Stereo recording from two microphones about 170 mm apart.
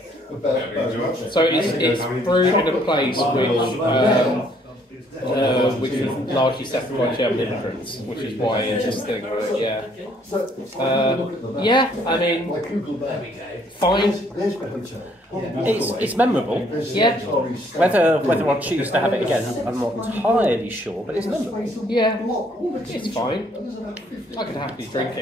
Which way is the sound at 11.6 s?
25° left (ahead or behind).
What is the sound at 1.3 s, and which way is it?
A man's voice, 25° left (ahead or behind).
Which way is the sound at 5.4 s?
25° left (ahead or behind).